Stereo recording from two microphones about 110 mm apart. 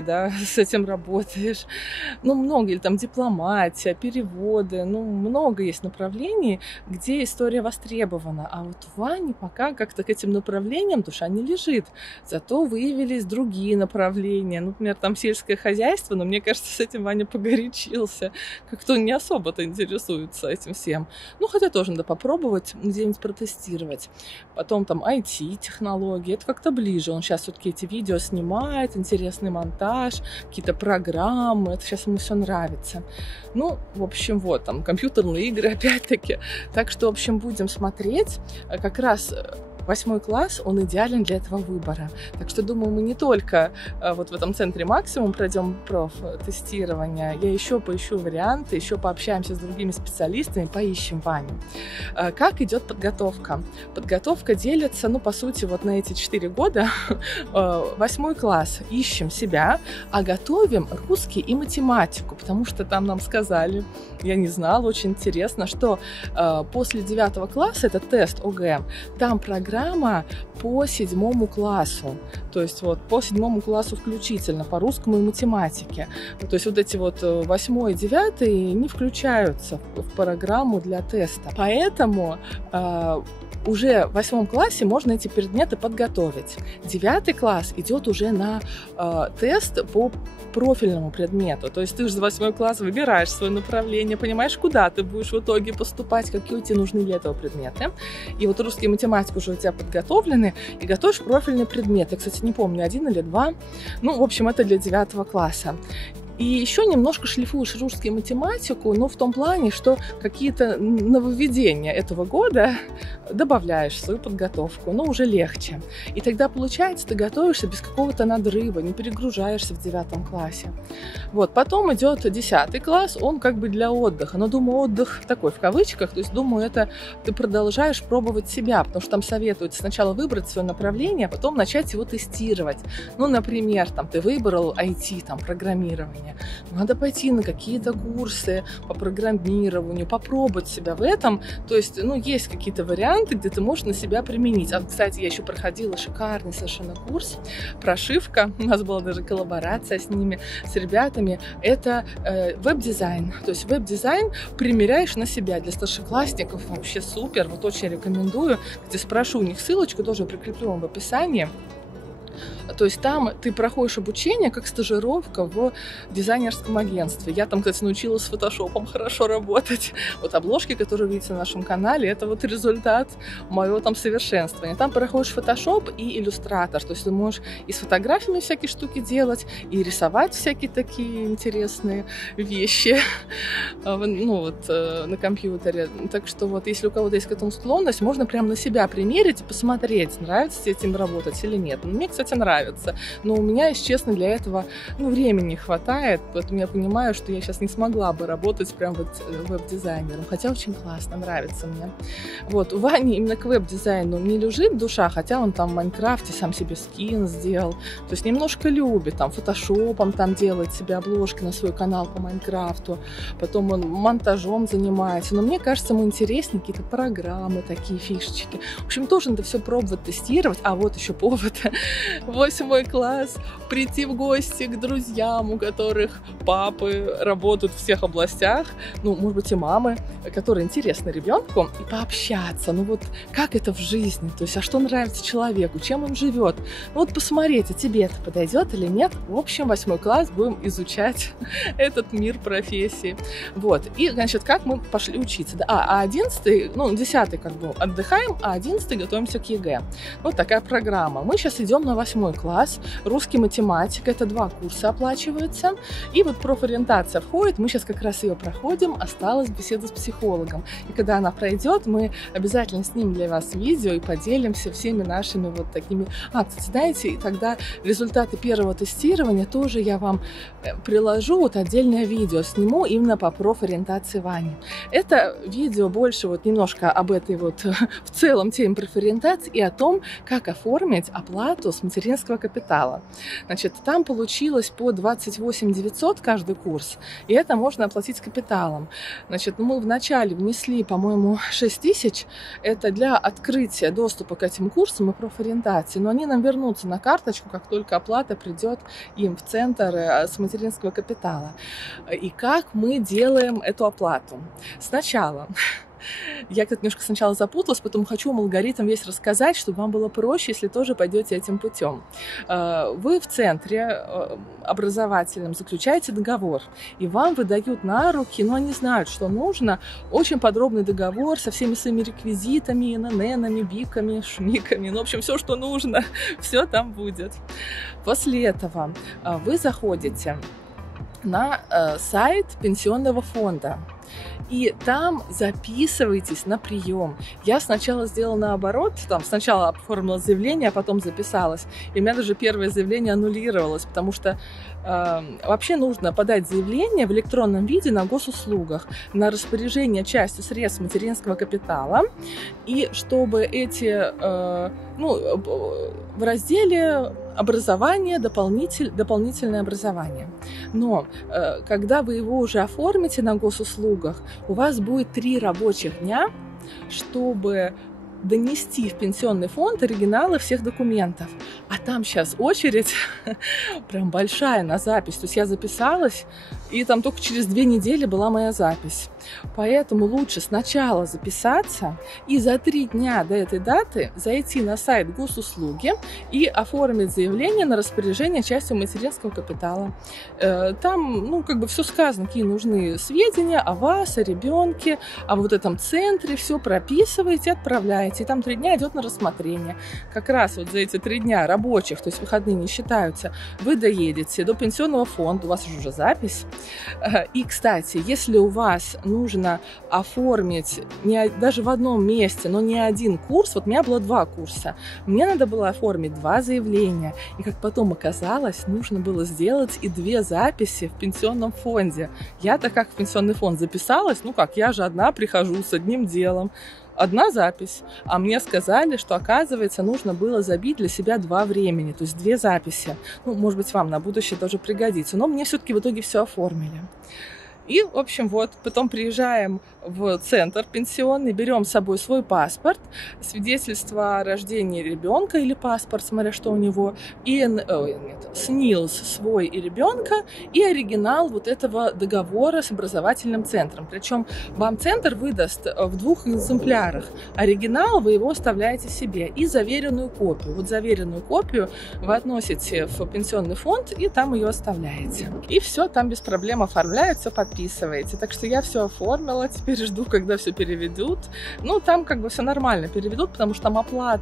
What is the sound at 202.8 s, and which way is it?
Speech, centre (ahead or behind).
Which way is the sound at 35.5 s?
10° right (ahead or behind).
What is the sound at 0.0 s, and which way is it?
Speech, centre (ahead or behind).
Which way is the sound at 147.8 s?
5° left (ahead or behind).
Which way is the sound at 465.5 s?
10° left (ahead or behind).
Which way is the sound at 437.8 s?
5° left (ahead or behind).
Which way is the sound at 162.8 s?
Centre (ahead or behind).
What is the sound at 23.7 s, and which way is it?
Speech, centre (ahead or behind).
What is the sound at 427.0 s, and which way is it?
Speech, 5° left (ahead or behind).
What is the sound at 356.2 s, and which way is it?
Speech, centre (ahead or behind).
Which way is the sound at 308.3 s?
5° left (ahead or behind).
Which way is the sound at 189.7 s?
5° left (ahead or behind).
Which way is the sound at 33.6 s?
5° right (ahead or behind).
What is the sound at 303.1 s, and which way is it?
Speech, 15° left (ahead or behind).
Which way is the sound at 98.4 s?
5° left (ahead or behind).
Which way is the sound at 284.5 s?
5° right (ahead or behind).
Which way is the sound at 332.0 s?
5° left (ahead or behind).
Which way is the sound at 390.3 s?
Centre (ahead or behind).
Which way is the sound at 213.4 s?
Centre (ahead or behind).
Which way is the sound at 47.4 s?
5° left (ahead or behind).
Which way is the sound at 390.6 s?
10° left (ahead or behind).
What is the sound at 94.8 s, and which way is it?
Speech, 5° left (ahead or behind).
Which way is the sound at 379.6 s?
Centre (ahead or behind).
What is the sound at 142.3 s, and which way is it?
Speech, 10° left (ahead or behind).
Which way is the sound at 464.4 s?
5° right (ahead or behind).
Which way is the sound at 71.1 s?
Centre (ahead or behind).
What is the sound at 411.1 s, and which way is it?
Speech, centre (ahead or behind).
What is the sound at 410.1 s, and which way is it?
Speech, 15° left (ahead or behind).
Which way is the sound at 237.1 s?
Centre (ahead or behind).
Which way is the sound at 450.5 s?
Centre (ahead or behind).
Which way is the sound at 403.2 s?
Centre (ahead or behind).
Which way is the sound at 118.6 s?
10° left (ahead or behind).